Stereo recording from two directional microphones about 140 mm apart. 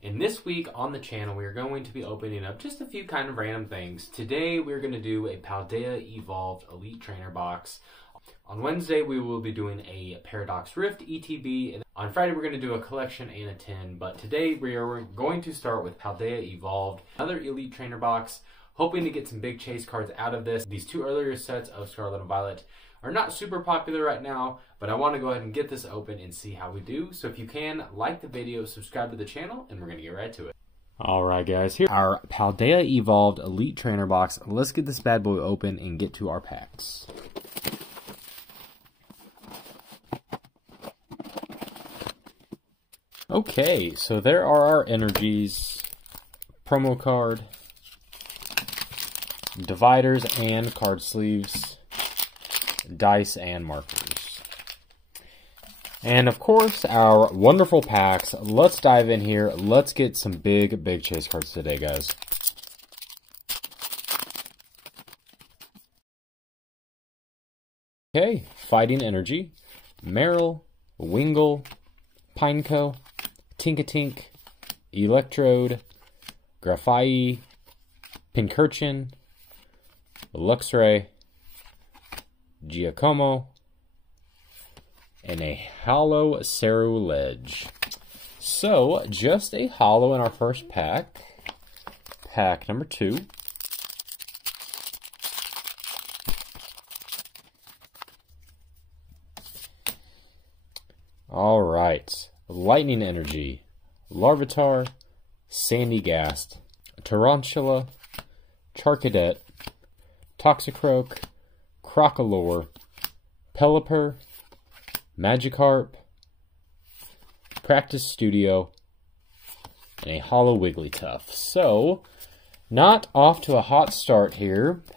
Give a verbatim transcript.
And this week on the channel, we are going to be opening up just a few kind of random things. Today, we're going to do a Paldea Evolved Elite Trainer box. On Wednesday, we will be doing a Paradox Rift E T B. And on Friday, we're going to do a collection and a tin. But today, we are going to start with Paldea Evolved, another Elite Trainer box. Hoping to get some big chase cards out of this. These two earlier sets of Scarlet and Violet are not super popular right now, but I want to go ahead and get this open and see how we do. So if you can, like the video, subscribe to the channel, and we're going to get right to it. Alright guys, here's our Paldea Evolved Elite Trainer box. Let's get this bad boy open and get to our packs. Okay, so there are our energies, promo card, dividers and card sleeves, dice and markers. And of course, our wonderful packs. Let's dive in here. Let's get some big, big chase cards today, guys. Okay, Fighting Energy, Marill, Wingull, Pineco, Tinkatink, Electrode, Grafairy, Pincurchin, Luxray, Giacomo, and a Holo Ceruledge. So, just a holo in our first pack. Pack number two. Alright. Lightning Energy, Larvitar, Sandygast, Tarantula, Charcadet, Toxicroak, Crocalor, Pelipper, Magikarp, Practice Studio, and a holo Wigglytuff. So, not off to a hot start here.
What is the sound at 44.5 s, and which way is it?
Speech, 40° left (ahead or behind).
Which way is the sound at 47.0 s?
45° left (ahead or behind).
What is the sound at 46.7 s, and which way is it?
Speech, 25° left (ahead or behind).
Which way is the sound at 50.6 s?
50° left (ahead or behind).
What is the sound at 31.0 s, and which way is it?
Speech, 55° left (ahead or behind).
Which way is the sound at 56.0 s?
20° left (ahead or behind).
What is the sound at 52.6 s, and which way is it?
Speech, 20° left (ahead or behind).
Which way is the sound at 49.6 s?
20° left (ahead or behind).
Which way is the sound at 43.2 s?
30° left (ahead or behind).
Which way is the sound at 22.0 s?
5° left (ahead or behind).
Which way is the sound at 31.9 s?
30° left (ahead or behind).